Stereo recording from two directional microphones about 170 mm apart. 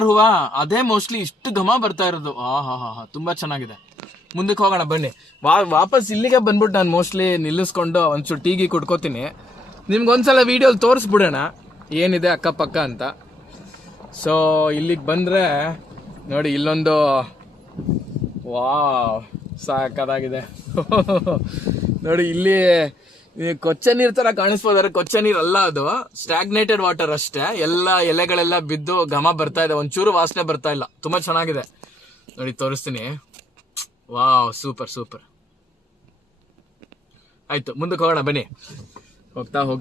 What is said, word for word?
ಹೂವಾ ಅದೇ ಮೋಸ್ಟ್ಲಿ ಇಷ್ಟು ಘಮ ಬರ್ತಾ ಇರೋದು. ಆ ಹಾ ಹಾ ಹಾ ತುಂಬಾ ಚೆನ್ನಾಗಿದೆ. ಮುಂದಕ್ಕೆ ಹೋಗೋಣ ಬನ್ನಿ. ವಾ ವಾಪಸ್ ಇಲ್ಲಿಗೆ ಬಂದ್ಬಿಟ್ಟು ನಾನು ಮೋಸ್ಟ್ಲಿ ನಿಲ್ಲಿಸ್ಕೊಂಡು ಒಂಚೂರು ಟೀಗಿ ಕುಡ್ಕೋತೀನಿ. ನಿಮ್ಗೊಂದ್ಸಲ ವಿಡಿಯೋಲಿ ತೋರಿಸ್ಬಿಡೋಣ ಏನಿದೆ ಅಕ್ಕಪಕ್ಕ ಅಂತ. ಸೊ ಇಲ್ಲಿಗೆ ಬಂದರೆ ನೋಡಿ ಇಲ್ಲೊಂದು ವಾ ಸಾಕಾಗಿದೆ ನೋಡಿ. ಇಲ್ಲಿ ಕೊಚ್ಚೆ ನೀರ್ ತರ ಕಾಣಿಸ್ಬೋದಾರೆ, ಕೊಚ್ಚೆ ನೀರ್ ಅಲ್ಲ, ಅದು ಸ್ಟಾಗ್ನೇಟೆಡ್ ವಾಟರ್ ಅಷ್ಟೇ. ಎಲ್ಲ ಎಲೆಗಳೆಲ್ಲ ಬಿದ್ದು ಘಮ ಬರ್ತಾ ಇದೆ, ಒಂಚೂರು ವಾಸನೆ ಬರ್ತಾ ಇಲ್ಲ. ತುಂಬಾ ಚೆನ್ನಾಗಿದೆ ನೋಡಿ, ತೋರಿಸ್ತೀನಿ. Wow super super. ಆಯ್ತು ಮುಂದಕ್ಕೆ ಹೋಗೋಣ ಬನ್ನಿ. ಹೋಗ್ತಾ ಹೋಗ್ತಾ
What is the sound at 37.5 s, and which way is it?
Speech, 10° left (ahead or behind).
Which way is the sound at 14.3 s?
10° left (ahead or behind).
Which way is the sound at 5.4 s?
10° left (ahead or behind).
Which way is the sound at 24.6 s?
20° left (ahead or behind).